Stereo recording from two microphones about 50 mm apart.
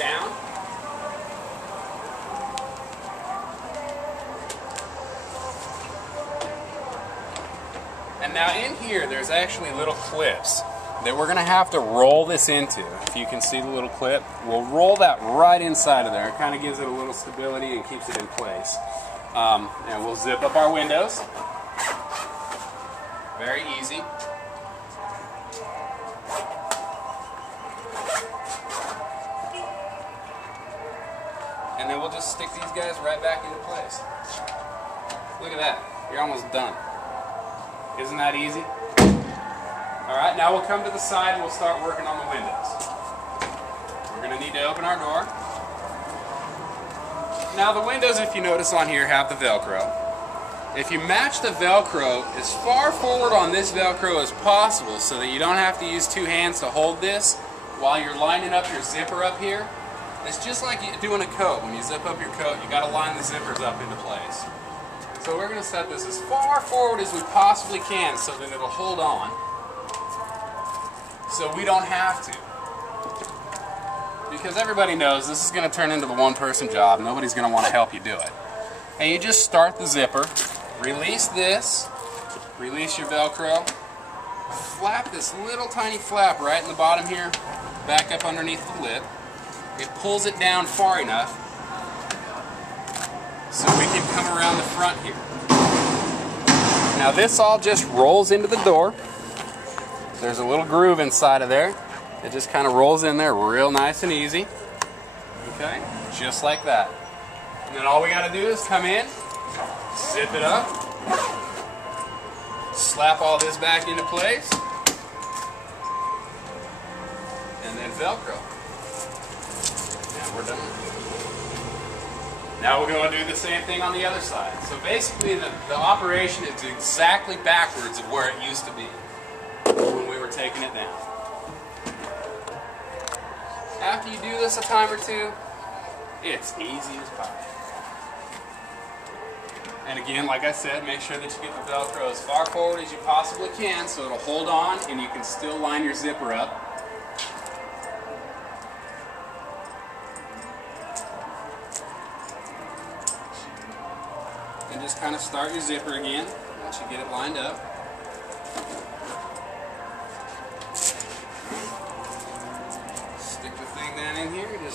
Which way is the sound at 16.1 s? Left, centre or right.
Left.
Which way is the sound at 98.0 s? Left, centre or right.
Right.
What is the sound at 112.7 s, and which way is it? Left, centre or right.
Speech, centre.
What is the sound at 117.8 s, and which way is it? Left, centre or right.
Music, centre.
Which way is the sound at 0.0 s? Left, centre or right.
Centre.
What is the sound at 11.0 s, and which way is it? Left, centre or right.
A man's voice, left.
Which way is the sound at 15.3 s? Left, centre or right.
Left.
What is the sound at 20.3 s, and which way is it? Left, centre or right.
Speech, centre.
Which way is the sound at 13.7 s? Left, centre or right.
Left.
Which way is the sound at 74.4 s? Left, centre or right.
Centre.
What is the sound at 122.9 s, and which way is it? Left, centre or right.
Speech, left.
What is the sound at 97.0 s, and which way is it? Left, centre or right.
Speech, centre.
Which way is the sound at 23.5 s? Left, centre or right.
Centre.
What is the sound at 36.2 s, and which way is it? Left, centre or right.
Speech, left.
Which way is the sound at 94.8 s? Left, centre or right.
Centre.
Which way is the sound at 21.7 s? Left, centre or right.
Centre.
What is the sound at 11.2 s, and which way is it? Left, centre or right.
A man's voice, left.